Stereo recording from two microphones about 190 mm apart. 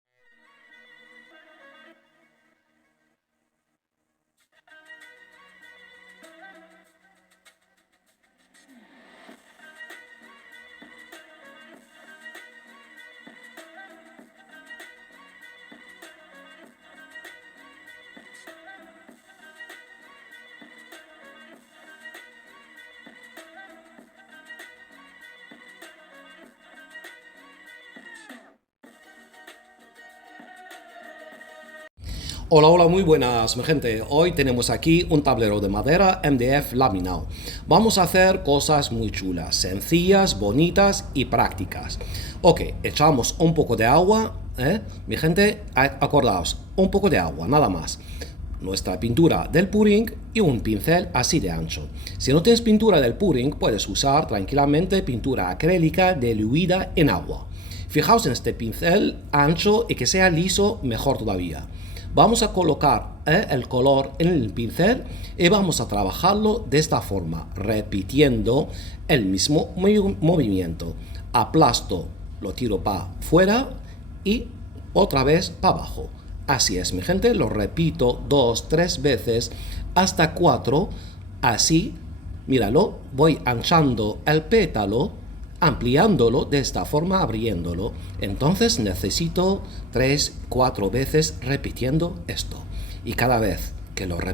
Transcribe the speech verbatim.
Hola, hola, muy buenas, mi gente. Hoy tenemos aquí un tablero de madera M D F laminado. Vamos a hacer cosas muy chulas, sencillas, bonitas y prácticas. Ok, echamos un poco de agua, ¿eh? Mi gente, acordaos, un poco de agua, nada más. Nuestra pintura del pudding y un pincel así de ancho. Si no tienes pintura del pudding, puedes usar tranquilamente pintura acrílica diluida en agua. Fijaos en este pincel ancho y que sea liso, mejor todavía. Vamos a colocar eh, el color en el pincel y vamos a trabajarlo de esta forma, repitiendo el mismo movimiento. Aplasto, lo tiro para fuera y otra vez para abajo. Así es, mi gente, lo repito dos, tres veces hasta cuatro. Así, míralo, voy anchando el pétalo, ampliándolo de esta forma, abriéndolo. Entonces necesito tres, cuatro veces repitiendo esto. Y cada vez que lo repito,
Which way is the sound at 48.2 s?
25° right (ahead or behind).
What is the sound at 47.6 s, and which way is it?
Speech, 50° right (ahead or behind).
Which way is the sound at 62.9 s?
60° right (ahead or behind).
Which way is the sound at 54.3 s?
25° right (ahead or behind).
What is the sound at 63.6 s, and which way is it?
Speech, 25° right (ahead or behind).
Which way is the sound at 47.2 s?
25° right (ahead or behind).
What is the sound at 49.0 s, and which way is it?
Speech, 25° right (ahead or behind).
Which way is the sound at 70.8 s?
25° right (ahead or behind).